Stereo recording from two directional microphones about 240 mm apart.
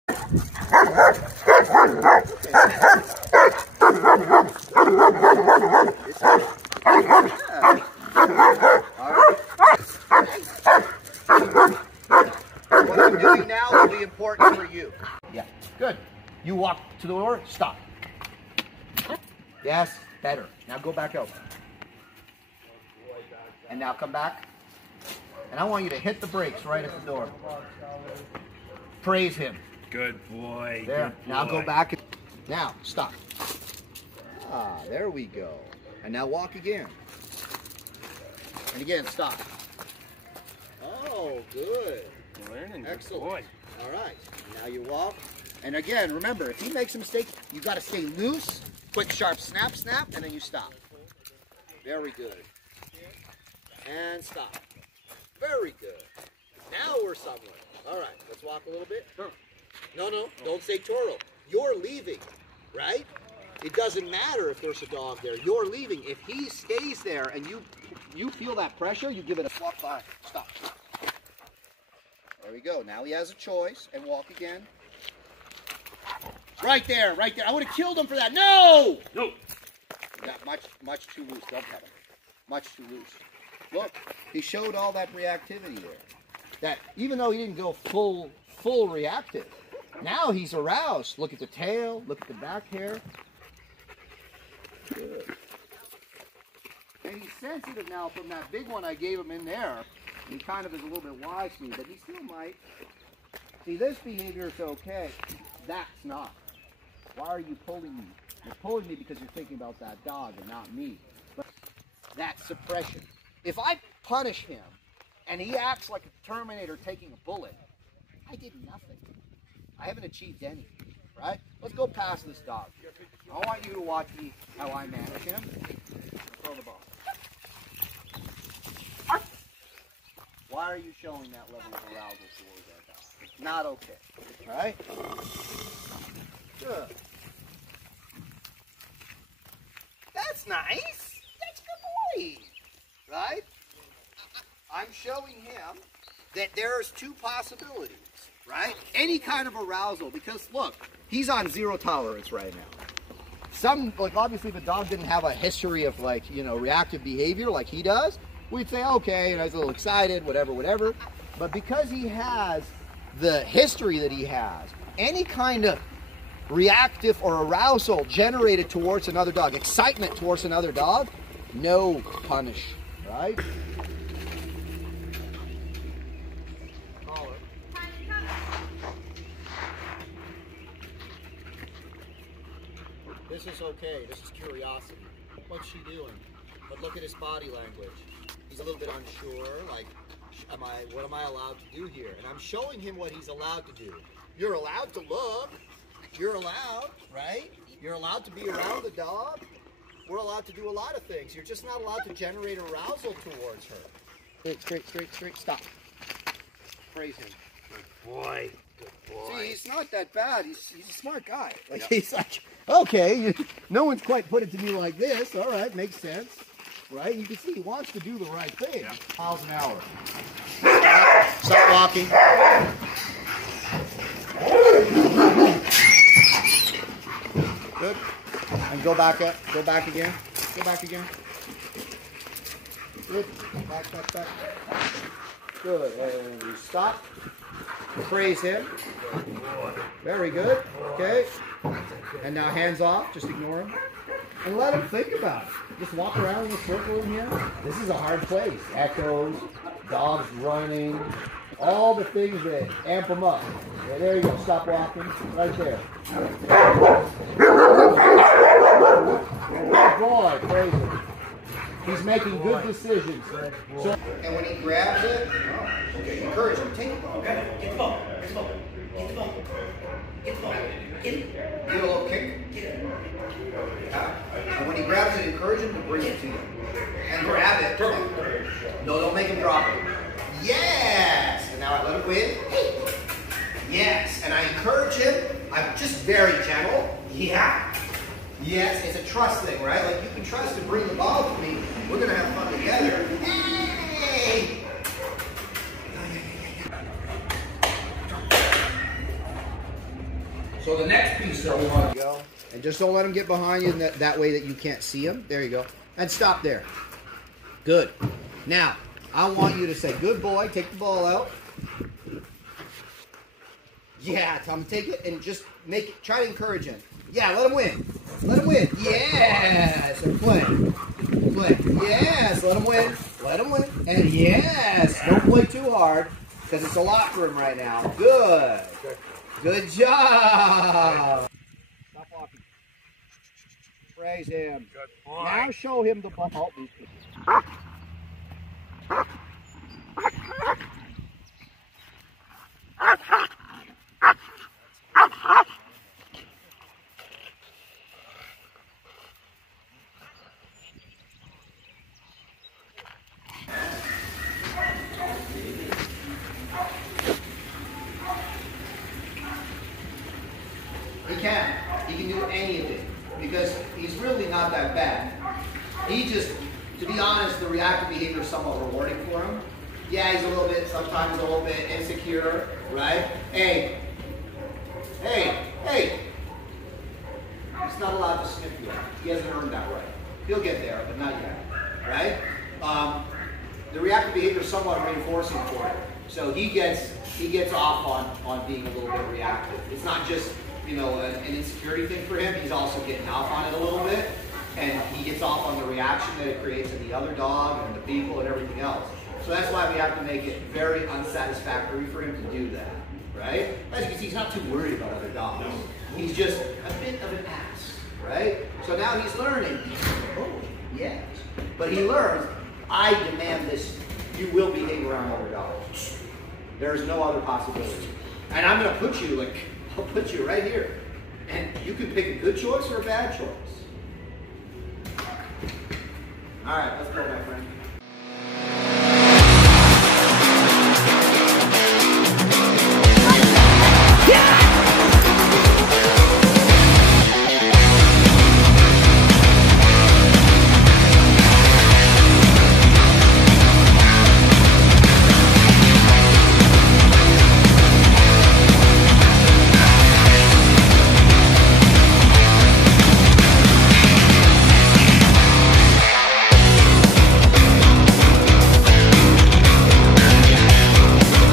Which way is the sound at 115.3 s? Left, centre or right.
Centre.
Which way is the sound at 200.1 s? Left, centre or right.
Centre.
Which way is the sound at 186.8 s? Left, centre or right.
Right.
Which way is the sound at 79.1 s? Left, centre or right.
Centre.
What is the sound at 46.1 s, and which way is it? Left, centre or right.
Speech, left.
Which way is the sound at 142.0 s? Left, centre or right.
Centre.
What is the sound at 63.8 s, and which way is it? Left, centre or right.
Speech, left.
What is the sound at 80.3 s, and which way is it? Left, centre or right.
Speech, left.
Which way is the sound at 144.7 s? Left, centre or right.
Centre.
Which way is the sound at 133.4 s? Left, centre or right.
Centre.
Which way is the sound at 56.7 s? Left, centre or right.
Left.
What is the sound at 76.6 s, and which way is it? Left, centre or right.
Speech, left.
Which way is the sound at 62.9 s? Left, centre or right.
Centre.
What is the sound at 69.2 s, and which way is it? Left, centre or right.
Speech, right.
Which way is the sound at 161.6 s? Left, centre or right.
Centre.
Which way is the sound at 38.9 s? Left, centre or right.
Left.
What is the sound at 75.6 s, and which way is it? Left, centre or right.
Dog, centre.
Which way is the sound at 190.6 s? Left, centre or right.
Right.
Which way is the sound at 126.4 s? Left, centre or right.
Centre.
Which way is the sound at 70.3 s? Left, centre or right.
Centre.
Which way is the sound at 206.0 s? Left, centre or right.
Centre.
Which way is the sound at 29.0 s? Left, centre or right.
Centre.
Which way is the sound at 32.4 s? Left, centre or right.
Left.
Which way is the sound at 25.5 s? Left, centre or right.
Centre.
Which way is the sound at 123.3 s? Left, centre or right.
Centre.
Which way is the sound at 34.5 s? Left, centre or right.
Left.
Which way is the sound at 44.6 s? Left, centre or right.
Left.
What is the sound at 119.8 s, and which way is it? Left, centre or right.
Speech, centre.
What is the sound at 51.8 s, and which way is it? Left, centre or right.
Speech, left.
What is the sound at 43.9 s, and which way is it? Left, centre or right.
Speech, left.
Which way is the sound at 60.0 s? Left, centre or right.
Left.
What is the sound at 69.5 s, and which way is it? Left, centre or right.
Speech, centre.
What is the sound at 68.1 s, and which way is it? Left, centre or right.
Speech, right.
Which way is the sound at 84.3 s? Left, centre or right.
Left.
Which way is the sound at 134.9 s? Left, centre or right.
Centre.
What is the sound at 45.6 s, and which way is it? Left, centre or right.
Speech, left.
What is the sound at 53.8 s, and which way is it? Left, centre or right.
Speech, left.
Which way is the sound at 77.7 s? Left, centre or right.
Left.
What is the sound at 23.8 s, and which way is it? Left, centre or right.
Speech, centre.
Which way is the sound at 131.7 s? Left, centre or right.
Centre.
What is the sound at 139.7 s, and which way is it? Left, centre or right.
Walk, centre.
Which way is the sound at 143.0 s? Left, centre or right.
Centre.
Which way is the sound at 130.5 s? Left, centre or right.
Centre.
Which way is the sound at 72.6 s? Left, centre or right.
Left.